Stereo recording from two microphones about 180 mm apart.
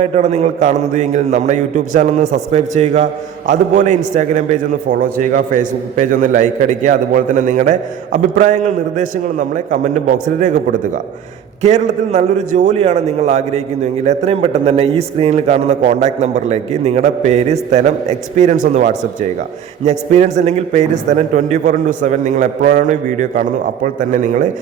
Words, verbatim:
ാണ് നിങ്ങൾ കാണുന്നത് എങ്കിൽ നമ്മുടെ യൂട്യൂബ് ചാനൽ ഒന്ന് സബ്സ്ക്രൈബ് ചെയ്യുക. അതുപോലെ ഇൻസ്റ്റാഗ്രാം പേജ് ഒന്ന് ഫോളോ ചെയ്യുക, ഫേസ്ബുക്ക് പേജ് ഒന്ന് ലൈക്ക് അടിക്കുക. അതുപോലെ തന്നെ നിങ്ങളുടെ അഭിപ്രായങ്ങൾ നിർദ്ദേശങ്ങൾ നമ്മളെ കമൻറ്റ് ബോക്സിൽ രേഖപ്പെടുത്തുക. കേരളത്തിൽ നല്ലൊരു ജോലിയാണ് നിങ്ങൾ ആഗ്രഹിക്കുന്നുവെങ്കിൽ എത്രയും പെട്ടെന്ന് തന്നെ ഈ സ്ക്രീനിൽ കാണുന്ന കോൺടാക്ട് നമ്പറിലേക്ക് നിങ്ങളുടെ പേര്, സ്ഥലം, എക്സ്പീരിയൻസ് ഒന്ന് വാട്സപ്പ് ചെയ്യുക. ഇനി എക്സ്പീരിയൻസ് അല്ലെങ്കിൽ പേര്, സ്ഥലം ട്വൻറ്റി ഫോർ ഇൻറ്റു സെവൻ നിങ്ങൾ എപ്പോഴാണ് വീഡിയോ കാണുന്നു അപ്പോൾ തന്നെ നിങ്ങൾ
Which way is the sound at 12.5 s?
45° right (ahead or behind).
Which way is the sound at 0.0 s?
35° right (ahead or behind).